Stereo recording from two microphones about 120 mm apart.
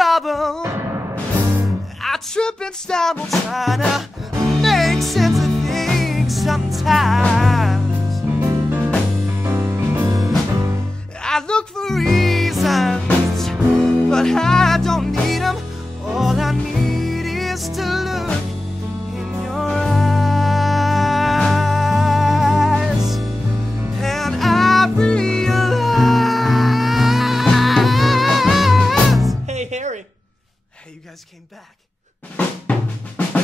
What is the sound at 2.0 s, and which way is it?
Music, 5° left (ahead or behind).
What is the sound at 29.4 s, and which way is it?
Music, 75° right (ahead or behind).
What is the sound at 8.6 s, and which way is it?
Music, 15° right (ahead or behind).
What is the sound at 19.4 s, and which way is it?
Music, centre (ahead or behind).